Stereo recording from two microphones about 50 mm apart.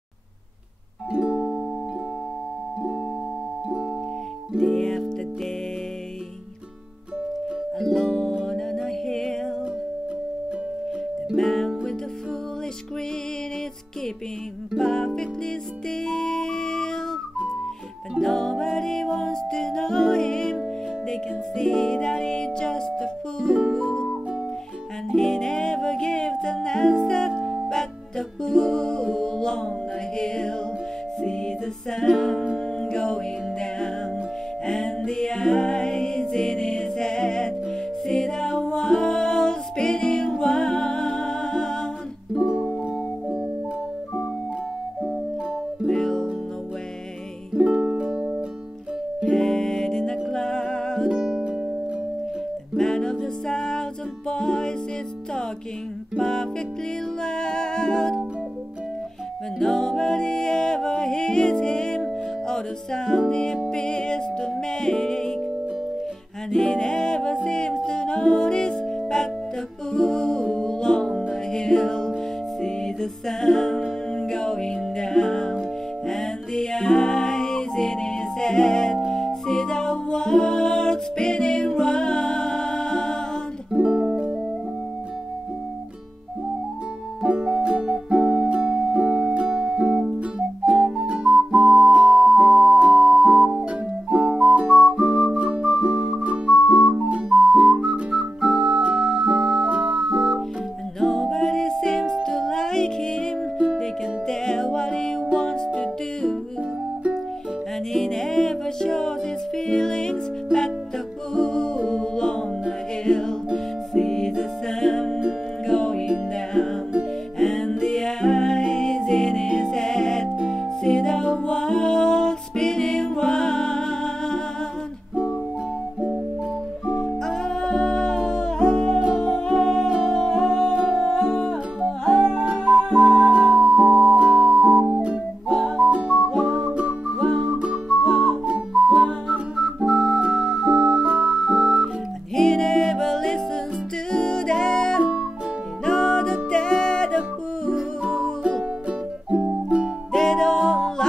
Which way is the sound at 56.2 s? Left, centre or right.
Centre.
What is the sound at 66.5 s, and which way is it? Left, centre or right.
Music, centre.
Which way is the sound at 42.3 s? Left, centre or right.
Centre.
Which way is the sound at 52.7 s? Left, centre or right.
Centre.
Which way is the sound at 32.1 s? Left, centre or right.
Centre.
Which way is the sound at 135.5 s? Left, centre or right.
Centre.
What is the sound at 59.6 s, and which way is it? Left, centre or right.
Music, centre.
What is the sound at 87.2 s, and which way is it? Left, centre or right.
Music, centre.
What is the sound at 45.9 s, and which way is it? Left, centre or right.
Music, centre.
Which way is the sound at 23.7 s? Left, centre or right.
Centre.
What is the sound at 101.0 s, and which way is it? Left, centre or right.
Music, centre.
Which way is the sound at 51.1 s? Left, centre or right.
Centre.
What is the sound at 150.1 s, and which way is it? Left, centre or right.
Music, centre.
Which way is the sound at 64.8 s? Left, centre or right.
Centre.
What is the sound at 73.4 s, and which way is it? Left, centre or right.
Music, centre.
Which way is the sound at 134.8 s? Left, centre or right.
Centre.